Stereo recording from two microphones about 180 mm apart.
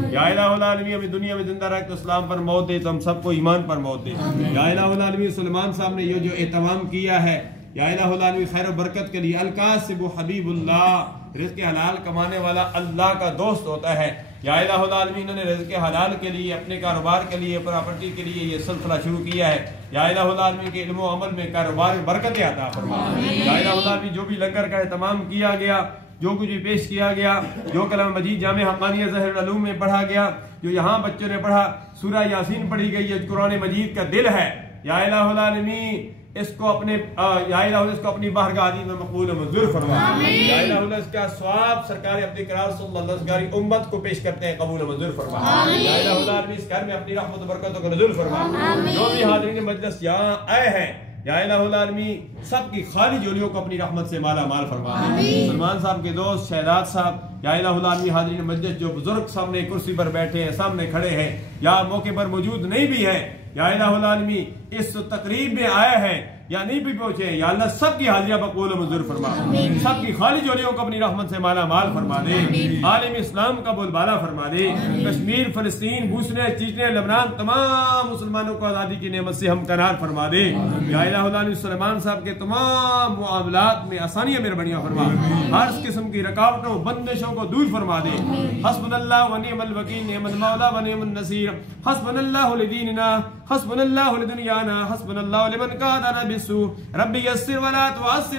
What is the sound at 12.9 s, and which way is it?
A man's voice, 45° right (ahead or behind).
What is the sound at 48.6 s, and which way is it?
Speech, 10° right (ahead or behind).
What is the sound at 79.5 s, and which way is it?
A man's voice, 10° left (ahead or behind).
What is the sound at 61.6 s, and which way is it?
A man's voice, 10° left (ahead or behind).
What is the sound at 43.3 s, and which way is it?
Speech, 40° left (ahead or behind).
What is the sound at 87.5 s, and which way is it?
A man's voice, 10° left (ahead or behind).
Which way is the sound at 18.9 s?
35° right (ahead or behind).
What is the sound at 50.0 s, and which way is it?
A man's voice, 45° left (ahead or behind).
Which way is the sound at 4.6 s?
40° right (ahead or behind).